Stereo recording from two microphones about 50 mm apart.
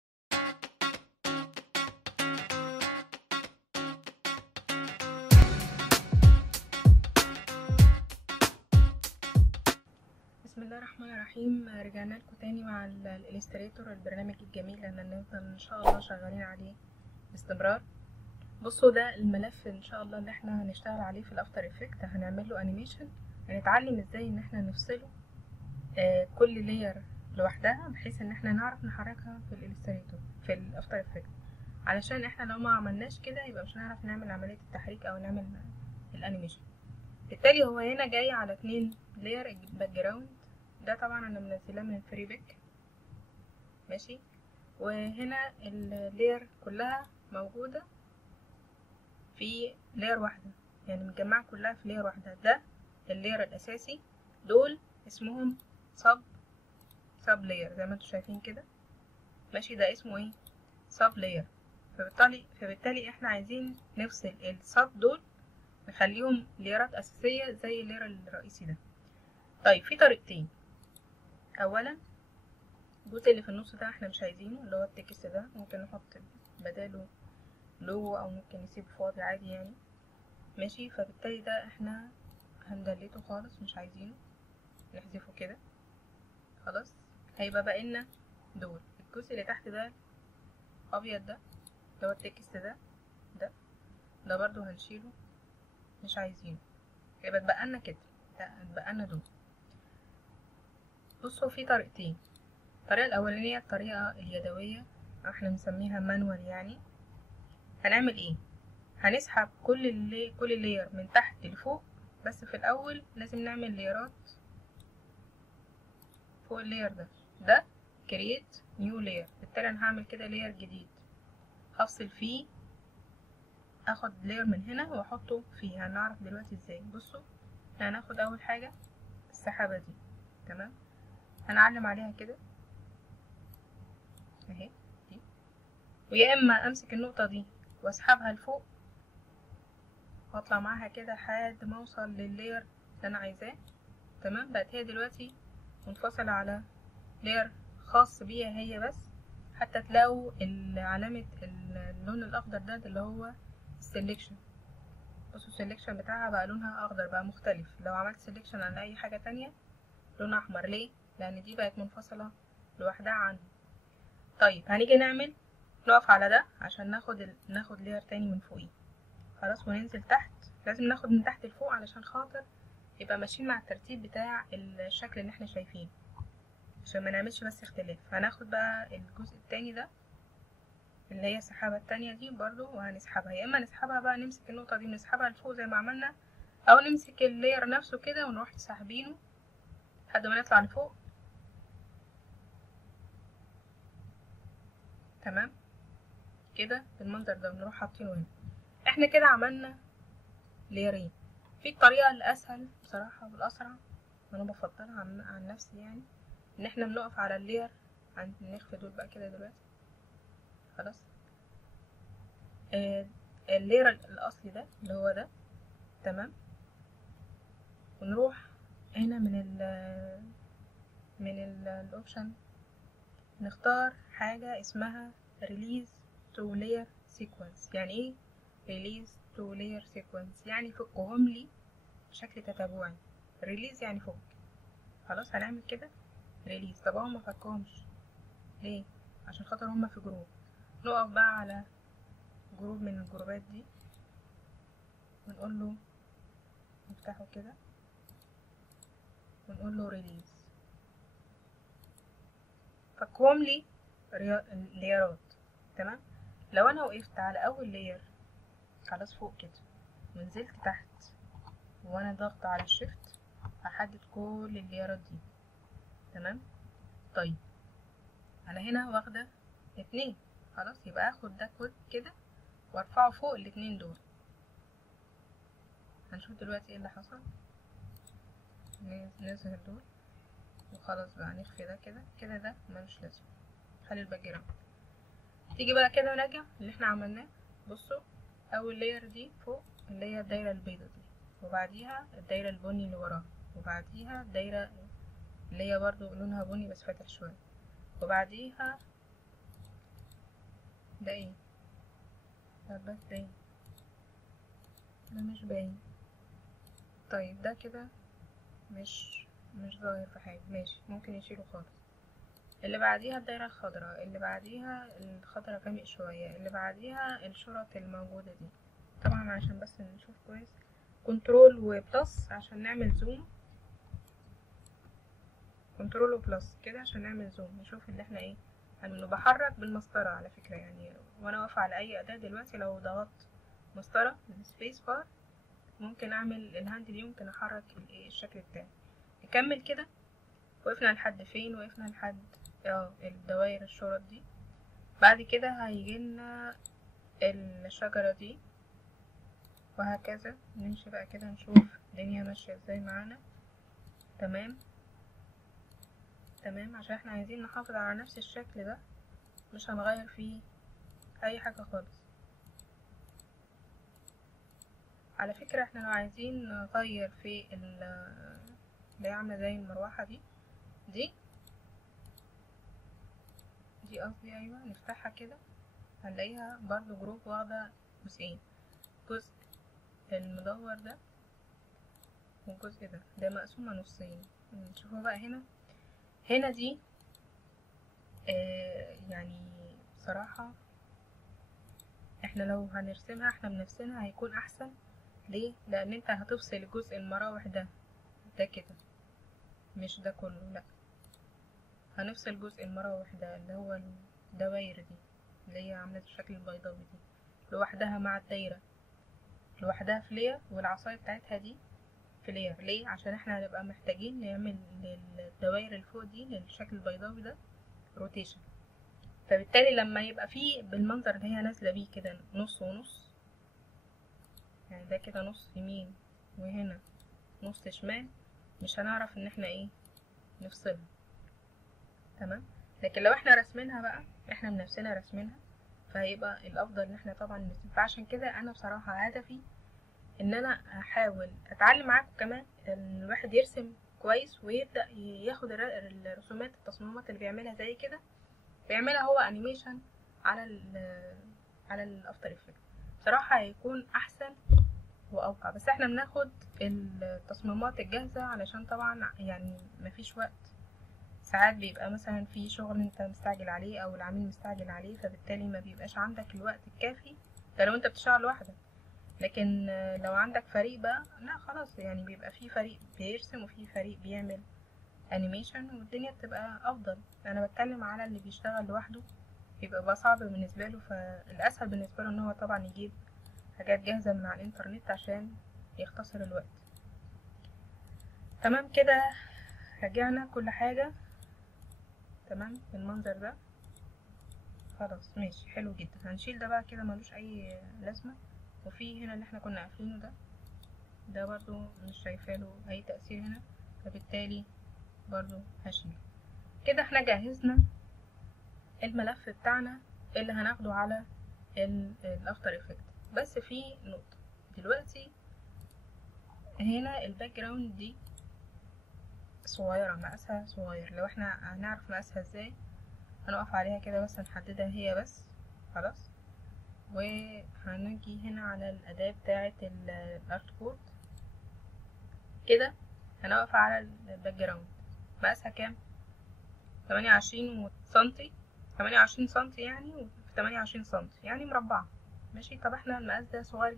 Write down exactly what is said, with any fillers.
بسم الله الرحمن الرحيم. رجعنا لكم تاني مع الاليستريتور، البرنامج الجميل اللي نفضل ان شاء الله شغالين عليه باستمرار. بصوا ده الملف ان شاء الله اللي احنا هنشتغل عليه في الافتر افكت. هنعمل له انيميشن، هنتعلم ازاي ان احنا نفصله آه كل لاير لوحدها بحيث ان احنا نعرف نحركها في الاليستريتور في الافتر افكت، علشان احنا لو ما عملناش كده يبقى مش هنعرف نعمل عمليه التحريك او نعمل الانيميشن. بالتالي هو هنا جاي على اتنين لاير باك جراوند، ده طبعا انا منزلاه من الفري باك ماشي، وهنا اللاير كلها موجوده في لاير واحده، يعني متجمعه كلها في لاير واحده. ده اللاير الاساسي، دول اسمهم سب سب لاير زي ما انتم شايفين كده ماشي، ده اسمه ايه؟ سب لاير. فبالتالي فبالتالي احنا عايزين نفصل السب دول نخليهم لايرات اساسيه زي اللاير الرئيسي ده. طيب في طريقتين، اولا الجزء اللي في النص ده احنا مش عايزينه، اللي هو التكست ده ممكن نحط بداله لوجو او ممكن نسيبه فاضي عادي يعني ماشي. فبالتالي ده احنا هندلته خالص، مش عايزينه، نحذفه كده خلاص. هيبقى بقى لنا دول، الجزء اللي تحت ده ابيض ده اللي هو التكست ده ده ده برضو هنشيله، مش عايزينه. يبقى اتبقى لنا كده، اتبقى لنا دول. بصوا في طريقتين، الطريقه الاولانيه الطريقه اليدويه احنا بنسميها مانوال. يعني هنعمل ايه؟ هنسحب كل اللي كل لاير من تحت لفوق، بس في الاول لازم نعمل لايرات فوق اللاير ده ده create new layer. بالتالي انا هعمل كده لاير جديد، هفصل فيه، اخد لاير من هنا واحطه فيه. هنعرف دلوقتي ازاي. بصوا هناخد اول حاجه السحابه دي، تمام، هنعلم عليها كده اهي دي، ويا اما امسك النقطه دي واسحبها لفوق واطلع معاها كده لحد ما اوصل لللاير اللي انا عايزاه، تمام. بقت هي دلوقتي منفصله على لاير خاص بيها هي بس، حتى تلاقوا علامه اللون الاخضر ده اللي هو السلكشن. بصوا السلكشن بتاعها بقى لونها اخضر، بقى مختلف. لو عملت سلكشن على اي حاجه تانية لونها احمر. ليه؟ لان دي بقت منفصله لوحدها عنه. طيب هنيجي نعمل نقف على ده عشان ناخد ال... ناخد لاير تاني من فوقيه خلاص، وننزل تحت. لازم ناخد من تحت لفوق علشان خاطر يبقى ماشيين مع الترتيب بتاع الشكل اللي احنا شايفينه، عشان ما نعملش بس اختلاف. هناخد بقى الجزء التاني ده اللي هي السحابه التانية دي برضو، وهنسحبها. يا اما نسحبها بقى نمسك النقطه دي نسحبها لفوق زي ما عملنا، او نمسك اللاير نفسه كده ونروح ساحبينه لحد ما نطلع لفوق، تمام كده بالمنظر ده، ونروح حاطينه هنا. احنا كده عملنا لايرين. في الطريقه الاسهل بصراحه والاسرع وانا بفضلها عن, عن نفسي، يعني ان احنا بنقف على اللاير، نخفي دول بقى كده دلوقتي خلاص. آه اللاير الاصلي ده اللي هو ده، تمام، ونروح هنا من ال من الاوبشن نختار حاجه اسمها release to layer sequence. يعني ايه release to layer sequence؟ يعني فكهم لي بشكل تتابعي. release يعني فك، خلاص. هنعمل كده release. طب هم ما فكهمش ليه؟ عشان خاطر هم في جروب. نقف بقى على جروب من الجروبات دي ونقول له نفتحه كده ونقول له ريليز. فكهم لي لايرات، تمام. لو انا وقفت على اول لاير خلاص فوق كده ونزلت تحت وانا ضغط على الشيفت هحدد كل اللايرات دي، تمام. طيب انا هنا واخده اتنين خلاص، يبقى اخد ده كده وارفعه فوق الاتنين دول هنشوف دلوقتي ايه اللي حصل. نظهر دول وخلاص بقى نخفي ده كده كده، ده ملوش لازمه. خلي الباك جراوند. تيجي بقى كده نراجع اللي احنا عملناه. بصوا اول لاير دي فوق اللي هي الدايره البيضه دي، وبعديها الدايره البني اللي وراها، وبعديها الدايره اللي هي برضو لونها بني بس فاتح شويه، وبعديها ده ايه ده بس ده ده مش باين. طيب ده كده مش مش ظاهر في حاجه، ماشي ممكن يشيله خالص. اللي بعديها الدايره الخضراء، اللي بعديها الخضراء غامق شويه، اللي بعديها الشرط الموجوده دي. طبعا عشان بس نشوف كويس كنترول وبلس عشان نعمل زوم، كنترول وبلس كده عشان نعمل زوم نشوف اللي احنا ايه هنعمله. بحرك بالمسطره على فكره، يعني وانا واقفه على اي اداه دلوقتي لو ضغطت مسطره السبيس بار ممكن اعمل الهاندل، يمكن احرك الايه الشكل بتاعي. نكمل كده. وقفنا لحد فين؟ وقفنا لحد اه الدوائر الشرط دي. بعد كده هيجيلنا الشجره دي وهكذا. نمشي بقى كده نشوف الدنيا ماشيه ازاي معانا. تمام تمام عشان احنا عايزين نحافظ على نفس الشكل ده، مش هنغير فيه اي حاجه خالص. على فكره احنا لو عايزين نغير في اللي عامله زي المروحه دي دي دي قصدي ايوه، نفتحها كده هنلاقيها برضو جروب واخده جزئين، جزء المدور ده والجزء ده ده مقسومه نصين. نشوفوا بقى هنا هنا دي آه يعني بصراحه احنا لو هنرسمها احنا بنفسنا هيكون احسن. ليه؟ لان انت هتفصل الجزء المراوح ده ده كده مش ده كله، لا هنفصل جزء المراوح ده اللي هو الدواير دي اللي هي عامله الشكل البيضاوي دي لوحدها مع الدايره لوحدها في لير، والعصايه بتاعتها دي في لير. ليه؟ عشان احنا هنبقى محتاجين نعمل للدواير اللي فوق دي للشكل البيضاوي ده روتيشن، فبالتالي لما يبقى فيه بالمنظر اللي هي نازله بيه كده نص ونص، يعني ده كده نص يمين وهنا نص شمال، مش هنعرف ان احنا ايه نفصلها. تمام. لكن لو احنا رسمينها بقى احنا بنفسنا رسمينها فهيبقى الافضل ان احنا طبعا نرسم. فعشان كده انا بصراحه هدفي ان انا احاول اتعلم معاكم كمان ان الواحد يرسم كويس ويبدا ياخد الرسومات التصميمات اللي بيعملها زي كده بيعملها هو انيميشن على ال على الافتر افكت. بصراحه هيكون احسن واوقع، بس احنا بناخد التصميمات الجاهزه علشان طبعا يعني مفيش وقت. ساعات بيبقى مثلا في شغل انت مستعجل عليه او العميل مستعجل عليه، فبالتالي ما بيبقاش عندك الوقت الكافي. ده لو انت بتشتغل لوحدك، لكن لو عندك فريق بقى لا خلاص، يعني بيبقى في فريق بيرسم وفي فريق بيعمل انيميشن والدنيا بتبقى افضل. انا بتكلم على اللي بيشتغل لوحده بيبقى بقى صعب بالنسبه له، فالاسهل بالنسبه له ان هو طبعا يجيب حاجات جاهزه من على الانترنت عشان يختصر الوقت. تمام كده رجعنا كل حاجه تمام بالمنظر ده. خلاص ماشي حلو جدا. هنشيل ده بقى كده ملوش اي لازمه، وفي هنا اللي احنا كنا قافلينه ده ده برضو مش شايفه له اي تأثير هنا، فبالتالي برضو هشيل كده. احنا جهزنا الملف بتاعنا اللي هناخده على الافتر افكت. بس في نقطة دلوقتي هنا الباك جراوند دي صغيرة، مقاسها صغير. لو احنا هنعرف مقاسها ازاي هنقف عليها كده بس هنحددها هي بس خلاص، وهنجي هنا على الأداة بتاعة الارتبورد كده هنقف على الباك جراوند. مقاسها كام؟ تمانية وعشرين سنتي، تمانية وعشرين سنتي يعني، وتمانية وعشرين سنتي يعني مربعة. ماشي. طب احنا المقاس ده صغير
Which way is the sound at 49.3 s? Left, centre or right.
Centre.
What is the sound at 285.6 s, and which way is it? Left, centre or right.
A woman's voice, centre.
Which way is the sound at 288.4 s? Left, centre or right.
Centre.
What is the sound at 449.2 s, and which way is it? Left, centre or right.
Speech, centre.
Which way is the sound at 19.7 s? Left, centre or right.
Centre.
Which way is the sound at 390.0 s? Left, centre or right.
Centre.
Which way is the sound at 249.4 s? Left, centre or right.
Centre.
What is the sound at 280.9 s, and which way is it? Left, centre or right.
A man's voice, centre.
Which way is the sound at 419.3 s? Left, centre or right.
Centre.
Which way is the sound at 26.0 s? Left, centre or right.
Centre.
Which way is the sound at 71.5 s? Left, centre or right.
Centre.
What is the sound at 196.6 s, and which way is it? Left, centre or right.
Speech, centre.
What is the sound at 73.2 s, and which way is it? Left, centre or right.
A woman's voice, centre.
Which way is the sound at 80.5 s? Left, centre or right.
Centre.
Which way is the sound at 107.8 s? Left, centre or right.
Centre.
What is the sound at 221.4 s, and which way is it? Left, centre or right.
Speech, centre.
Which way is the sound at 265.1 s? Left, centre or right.
Centre.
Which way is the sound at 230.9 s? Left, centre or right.
Centre.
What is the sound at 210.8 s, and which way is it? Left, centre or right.
Speech, centre.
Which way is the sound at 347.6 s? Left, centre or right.
Centre.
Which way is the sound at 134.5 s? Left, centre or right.
Centre.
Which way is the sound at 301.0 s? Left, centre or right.
Centre.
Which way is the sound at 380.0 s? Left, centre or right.
Centre.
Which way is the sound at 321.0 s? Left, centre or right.
Centre.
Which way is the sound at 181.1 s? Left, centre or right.
Centre.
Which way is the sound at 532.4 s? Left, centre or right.
Centre.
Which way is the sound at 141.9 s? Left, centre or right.
Centre.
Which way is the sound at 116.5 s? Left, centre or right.
Centre.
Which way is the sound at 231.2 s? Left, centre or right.
Centre.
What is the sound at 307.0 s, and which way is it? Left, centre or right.
Speech, centre.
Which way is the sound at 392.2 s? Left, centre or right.
Centre.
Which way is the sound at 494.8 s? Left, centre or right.
Centre.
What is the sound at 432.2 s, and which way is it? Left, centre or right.
A woman's voice, centre.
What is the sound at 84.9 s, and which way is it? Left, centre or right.
A woman's voice, centre.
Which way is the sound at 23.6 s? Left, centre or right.
Centre.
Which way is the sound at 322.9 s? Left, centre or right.
Centre.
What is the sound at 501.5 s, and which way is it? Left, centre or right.
A woman's voice, centre.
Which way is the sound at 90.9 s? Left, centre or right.
Centre.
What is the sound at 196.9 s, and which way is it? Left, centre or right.
A woman's voice, centre.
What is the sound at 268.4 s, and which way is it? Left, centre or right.
A man's voice, centre.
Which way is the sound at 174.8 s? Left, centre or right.
Centre.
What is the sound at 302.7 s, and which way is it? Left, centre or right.
A woman's voice, centre.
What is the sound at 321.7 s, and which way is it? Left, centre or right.
Speech, centre.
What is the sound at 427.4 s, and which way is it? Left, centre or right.
A woman's voice, centre.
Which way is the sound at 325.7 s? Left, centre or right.
Centre.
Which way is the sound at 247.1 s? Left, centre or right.
Centre.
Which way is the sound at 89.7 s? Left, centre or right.
Centre.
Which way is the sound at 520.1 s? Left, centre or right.
Centre.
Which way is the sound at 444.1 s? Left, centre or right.
Centre.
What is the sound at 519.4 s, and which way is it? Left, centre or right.
A woman's voice, centre.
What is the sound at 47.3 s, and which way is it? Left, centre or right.
Speech, centre.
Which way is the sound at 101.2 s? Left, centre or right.
Centre.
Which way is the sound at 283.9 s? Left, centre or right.
Centre.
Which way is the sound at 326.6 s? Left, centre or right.
Left.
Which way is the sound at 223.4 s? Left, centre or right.
Centre.